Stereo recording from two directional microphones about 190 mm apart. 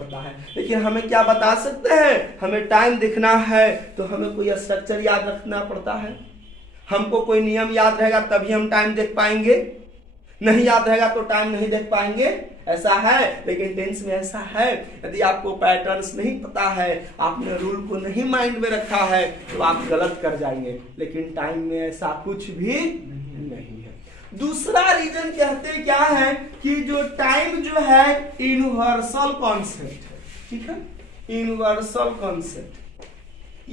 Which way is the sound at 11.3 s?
15° right (ahead or behind).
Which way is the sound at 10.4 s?
Centre (ahead or behind).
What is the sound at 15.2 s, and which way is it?
Speech, 10° right (ahead or behind).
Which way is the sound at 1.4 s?
5° left (ahead or behind).